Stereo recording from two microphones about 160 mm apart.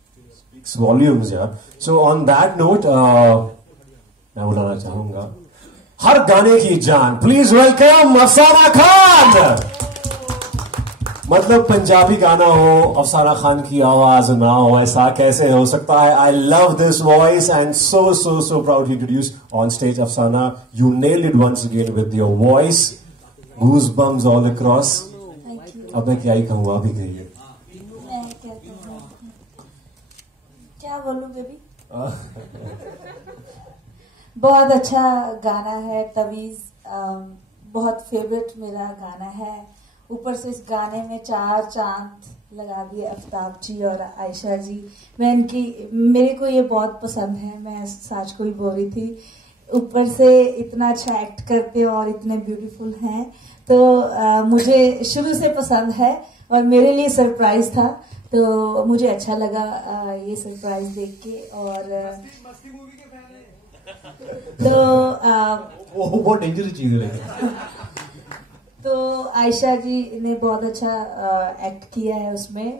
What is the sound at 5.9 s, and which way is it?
A man's voice, 60° right (ahead or behind).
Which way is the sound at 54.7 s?
60° right (ahead or behind).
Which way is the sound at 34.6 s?
55° right (ahead or behind).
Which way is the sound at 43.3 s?
55° right (ahead or behind).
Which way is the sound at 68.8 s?
55° right (ahead or behind).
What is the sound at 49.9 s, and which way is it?
A woman's voice, 60° right (ahead or behind).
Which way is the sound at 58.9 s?
60° right (ahead or behind).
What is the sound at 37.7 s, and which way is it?
A woman's voice, 55° right (ahead or behind).